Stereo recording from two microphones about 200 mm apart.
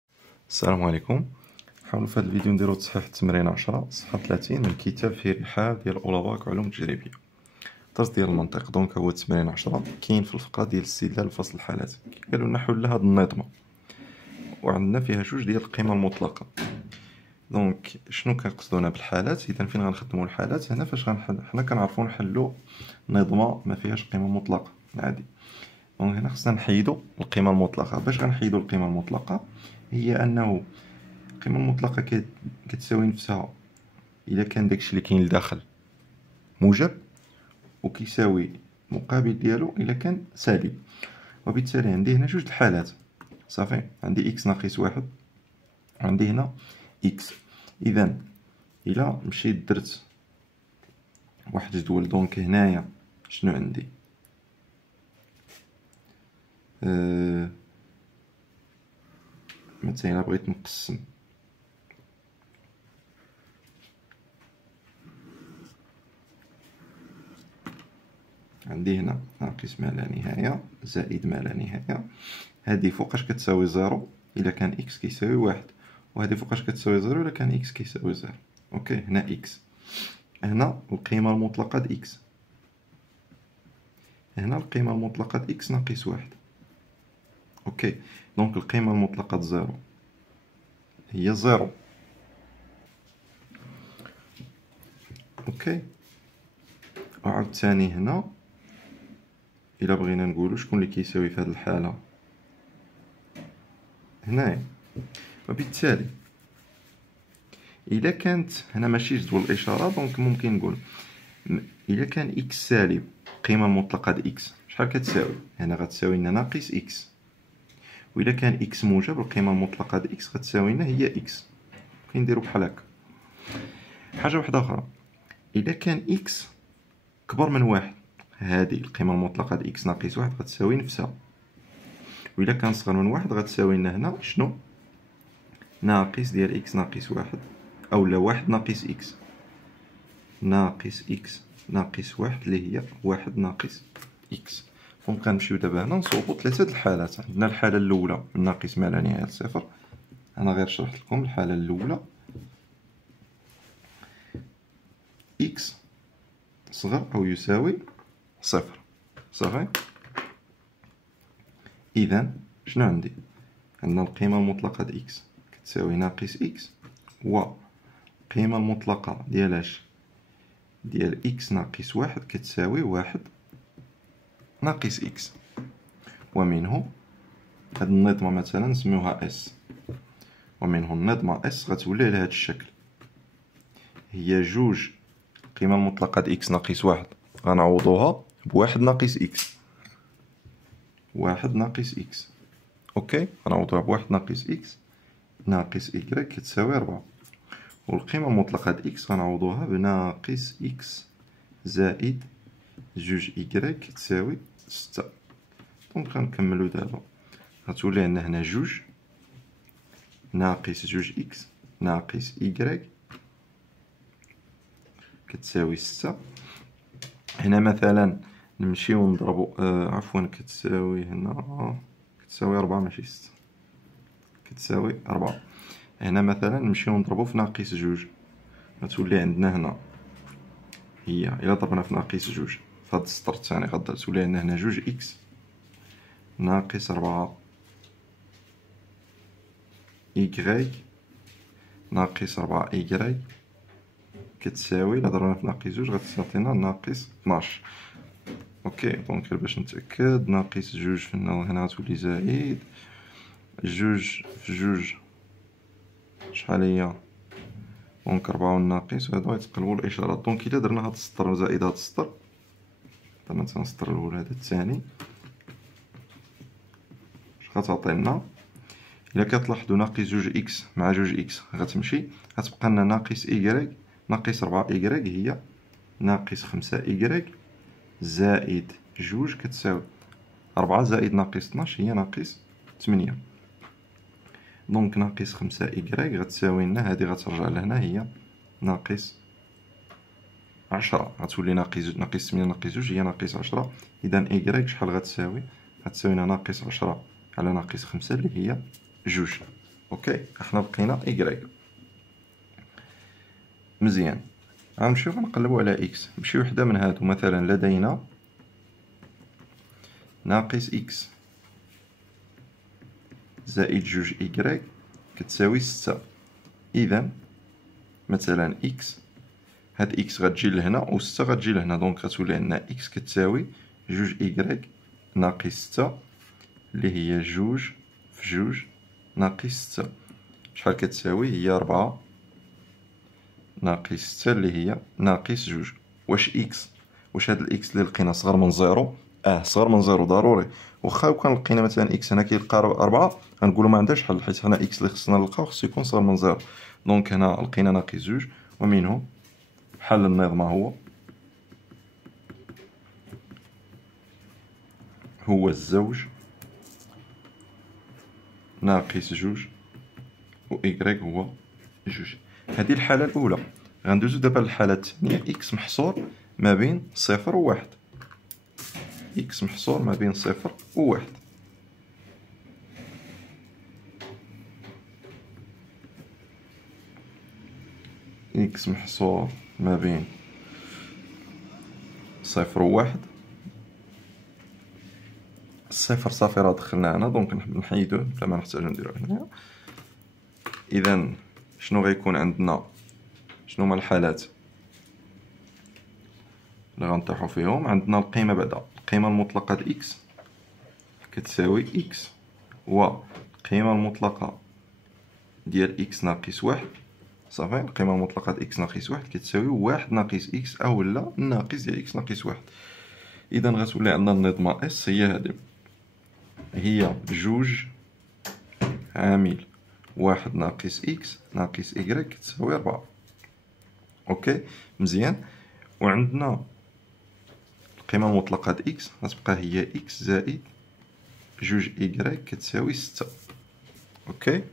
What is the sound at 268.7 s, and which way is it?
Speech, 5° right (ahead or behind).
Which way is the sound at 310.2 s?
10° right (ahead or behind).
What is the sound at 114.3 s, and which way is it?
Speech, 10° right (ahead or behind).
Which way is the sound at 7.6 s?
15° left (ahead or behind).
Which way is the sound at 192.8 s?
Centre (ahead or behind).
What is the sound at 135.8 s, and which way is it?
Speech, 15° right (ahead or behind).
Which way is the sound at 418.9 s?
5° right (ahead or behind).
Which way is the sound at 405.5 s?
5° right (ahead or behind).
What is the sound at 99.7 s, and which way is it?
Speech, 15° right (ahead or behind).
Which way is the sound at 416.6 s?
5° right (ahead or behind).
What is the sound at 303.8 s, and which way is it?
Speech, 10° right (ahead or behind).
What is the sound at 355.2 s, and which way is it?
Speech, 10° right (ahead or behind).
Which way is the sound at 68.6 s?
25° right (ahead or behind).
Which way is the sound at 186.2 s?
Centre (ahead or behind).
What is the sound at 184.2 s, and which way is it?
Speech, 20° right (ahead or behind).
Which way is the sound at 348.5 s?
15° right (ahead or behind).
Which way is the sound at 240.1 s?
10° right (ahead or behind).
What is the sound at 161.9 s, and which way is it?
Speech, 20° right (ahead or behind).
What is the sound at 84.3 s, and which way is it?
Speech, 15° right (ahead or behind).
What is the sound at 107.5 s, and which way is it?
Speech, 5° right (ahead or behind).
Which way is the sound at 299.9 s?
10° left (ahead or behind).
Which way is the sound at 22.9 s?
20° right (ahead or behind).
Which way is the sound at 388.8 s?
5° left (ahead or behind).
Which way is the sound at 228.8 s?
15° right (ahead or behind).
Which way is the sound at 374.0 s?
55° right (ahead or behind).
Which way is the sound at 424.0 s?
10° left (ahead or behind).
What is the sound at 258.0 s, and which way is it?
Speech, 5° left (ahead or behind).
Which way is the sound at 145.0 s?
15° right (ahead or behind).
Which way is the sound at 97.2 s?
15° right (ahead or behind).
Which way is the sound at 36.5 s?
15° right (ahead or behind).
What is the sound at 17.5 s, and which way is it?
Speech, centre (ahead or behind).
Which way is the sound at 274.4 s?
5° right (ahead or behind).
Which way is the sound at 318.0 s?
10° right (ahead or behind).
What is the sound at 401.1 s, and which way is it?
Speech, 5° right (ahead or behind).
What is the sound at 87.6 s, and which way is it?
Speech, 15° right (ahead or behind).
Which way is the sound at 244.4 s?
10° right (ahead or behind).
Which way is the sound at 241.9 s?
5° right (ahead or behind).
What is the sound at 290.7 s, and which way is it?
Speech, 10° right (ahead or behind).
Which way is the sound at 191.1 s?
20° right (ahead or behind).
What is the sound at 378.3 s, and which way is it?
Speech, 10° right (ahead or behind).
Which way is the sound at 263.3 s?
15° right (ahead or behind).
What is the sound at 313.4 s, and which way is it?
Speech, 10° right (ahead or behind).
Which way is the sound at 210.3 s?
15° right (ahead or behind).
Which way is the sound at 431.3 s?
5° right (ahead or behind).